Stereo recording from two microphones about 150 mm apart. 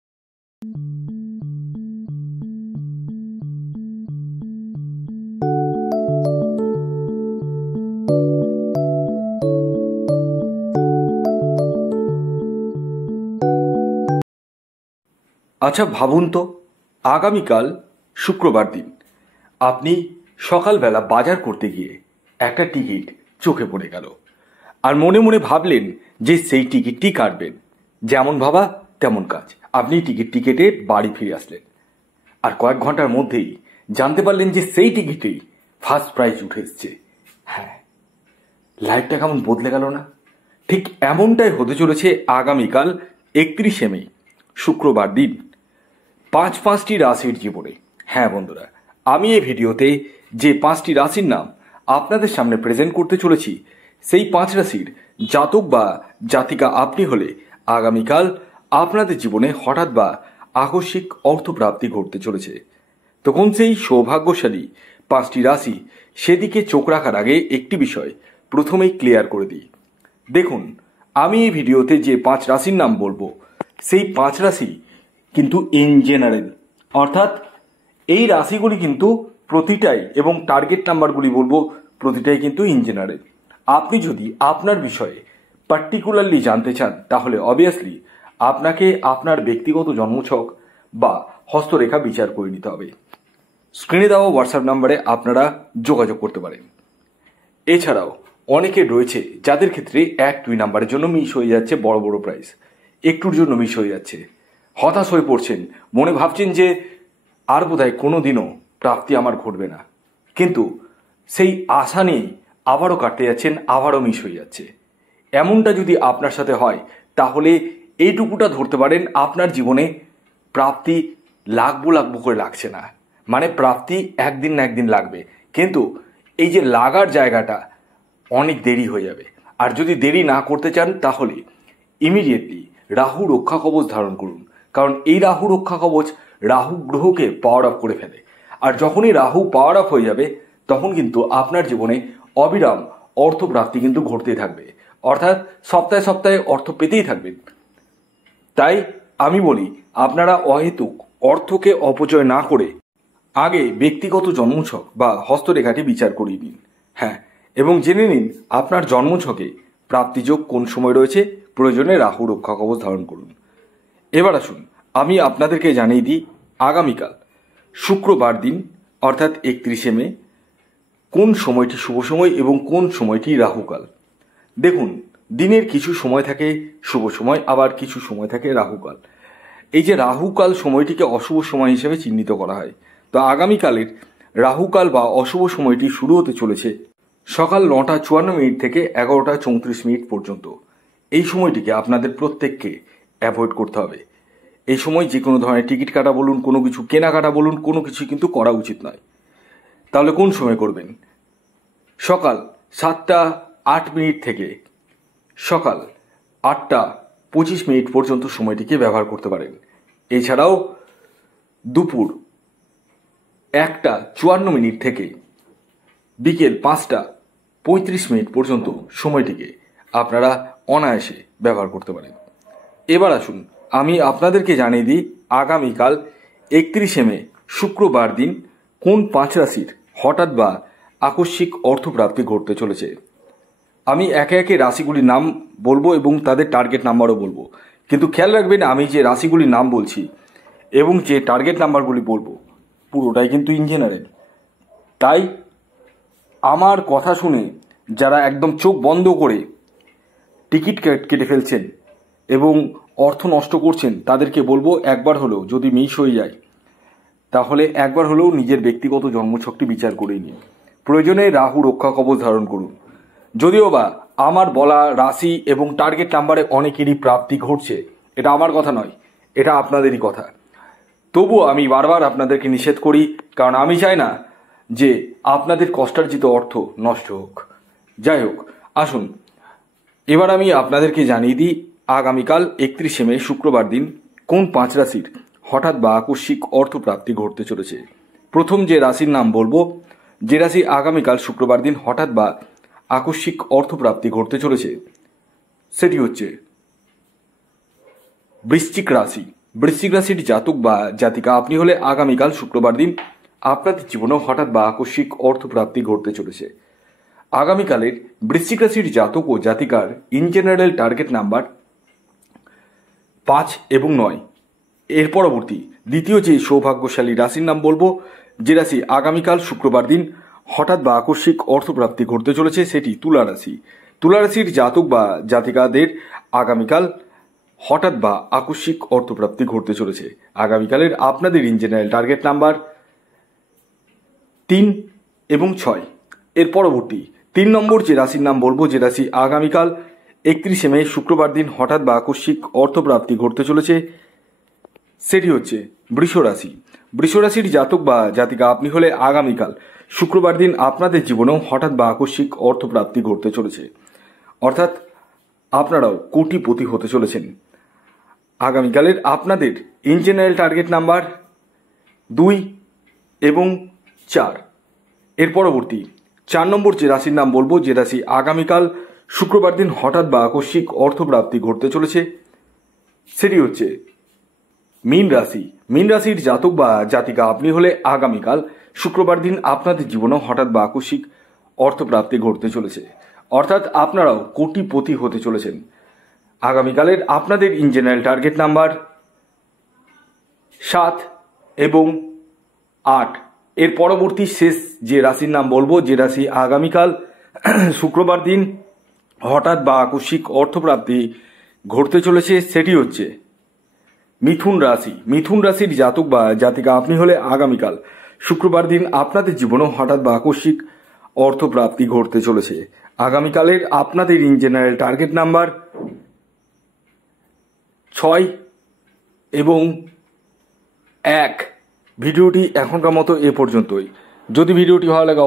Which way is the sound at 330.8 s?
5° right (ahead or behind).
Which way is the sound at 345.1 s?
Centre (ahead or behind).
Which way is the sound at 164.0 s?
Centre (ahead or behind).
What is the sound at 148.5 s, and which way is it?
Speech, centre (ahead or behind).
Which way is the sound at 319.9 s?
15° right (ahead or behind).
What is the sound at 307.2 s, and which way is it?
A man's voice, centre (ahead or behind).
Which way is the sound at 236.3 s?
5° right (ahead or behind).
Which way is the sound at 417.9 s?
10° right (ahead or behind).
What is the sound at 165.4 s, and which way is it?
Speech, 5° right (ahead or behind).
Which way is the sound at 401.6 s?
5° right (ahead or behind).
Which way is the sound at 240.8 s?
10° left (ahead or behind).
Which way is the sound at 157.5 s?
Centre (ahead or behind).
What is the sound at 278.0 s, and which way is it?
A man's voice, 10° left (ahead or behind).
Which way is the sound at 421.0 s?
5° right (ahead or behind).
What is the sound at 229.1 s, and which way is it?
Speech, 15° right (ahead or behind).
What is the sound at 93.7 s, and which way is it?
Speech, centre (ahead or behind).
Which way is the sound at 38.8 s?
20° left (ahead or behind).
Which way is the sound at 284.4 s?
15° right (ahead or behind).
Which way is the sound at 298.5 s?
Centre (ahead or behind).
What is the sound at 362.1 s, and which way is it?
Speech, 10° right (ahead or behind).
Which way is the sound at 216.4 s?
Centre (ahead or behind).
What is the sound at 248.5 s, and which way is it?
Speech, 30° left (ahead or behind).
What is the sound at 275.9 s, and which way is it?
Speech, 20° left (ahead or behind).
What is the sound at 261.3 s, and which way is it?
A man's voice, 15° right (ahead or behind).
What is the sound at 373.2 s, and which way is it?
Speech, 10° right (ahead or behind).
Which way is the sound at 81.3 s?
15° left (ahead or behind).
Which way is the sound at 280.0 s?
Centre (ahead or behind).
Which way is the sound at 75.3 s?
35° left (ahead or behind).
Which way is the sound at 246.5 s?
15° left (ahead or behind).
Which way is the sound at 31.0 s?
10° left (ahead or behind).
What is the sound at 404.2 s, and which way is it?
Speech, 10° right (ahead or behind).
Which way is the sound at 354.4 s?
10° right (ahead or behind).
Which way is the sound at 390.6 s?
5° right (ahead or behind).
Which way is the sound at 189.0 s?
Centre (ahead or behind).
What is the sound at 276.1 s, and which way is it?
A man's voice, 5° left (ahead or behind).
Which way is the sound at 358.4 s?
15° right (ahead or behind).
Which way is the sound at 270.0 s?
Centre (ahead or behind).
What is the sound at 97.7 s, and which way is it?
Speech, 5° left (ahead or behind).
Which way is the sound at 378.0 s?
5° right (ahead or behind).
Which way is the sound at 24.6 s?
5° right (ahead or behind).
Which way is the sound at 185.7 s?
15° right (ahead or behind).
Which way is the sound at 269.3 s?
15° right (ahead or behind).